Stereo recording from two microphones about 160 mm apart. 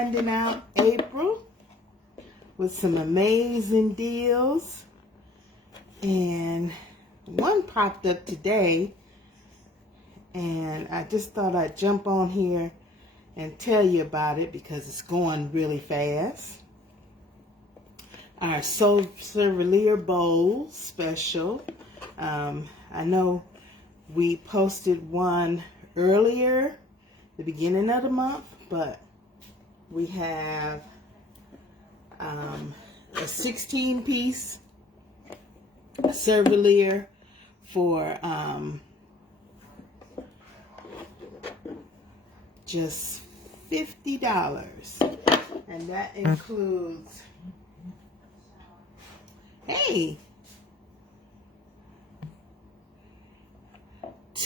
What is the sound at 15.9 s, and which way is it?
Speech, 20° right (ahead or behind).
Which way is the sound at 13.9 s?
20° right (ahead or behind).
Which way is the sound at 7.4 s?
20° right (ahead or behind).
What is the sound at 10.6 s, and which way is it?
Speech, 20° right (ahead or behind).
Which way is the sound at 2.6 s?
20° right (ahead or behind).